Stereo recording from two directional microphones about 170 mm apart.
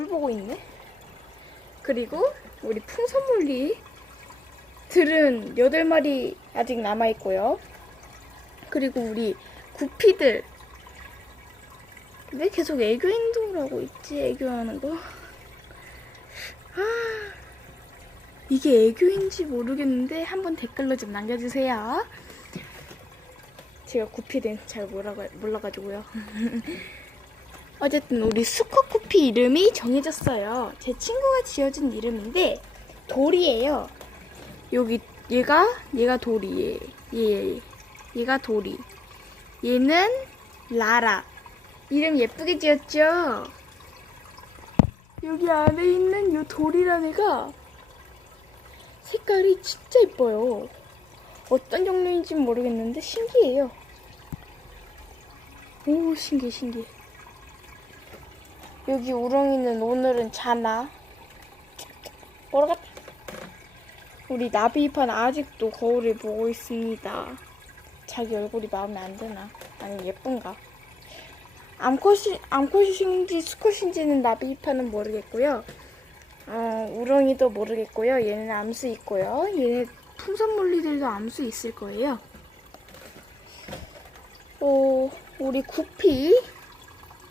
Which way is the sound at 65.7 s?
10° left (ahead or behind).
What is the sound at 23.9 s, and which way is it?
Speech, 10° left (ahead or behind).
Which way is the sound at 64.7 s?
15° left (ahead or behind).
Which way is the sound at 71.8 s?
15° left (ahead or behind).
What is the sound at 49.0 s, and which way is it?
Speech, 25° left (ahead or behind).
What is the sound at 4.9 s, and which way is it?
Speech, 20° left (ahead or behind).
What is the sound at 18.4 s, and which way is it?
Speech, 15° left (ahead or behind).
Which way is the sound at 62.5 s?
5° left (ahead or behind).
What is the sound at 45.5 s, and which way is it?
Speech, 20° left (ahead or behind).